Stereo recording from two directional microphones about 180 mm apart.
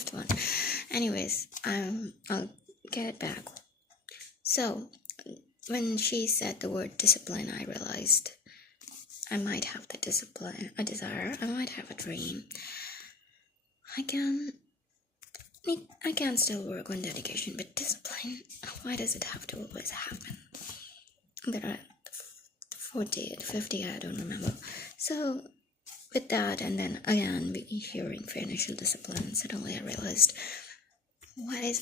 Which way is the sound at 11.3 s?
55° left (ahead or behind).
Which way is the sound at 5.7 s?
60° left (ahead or behind).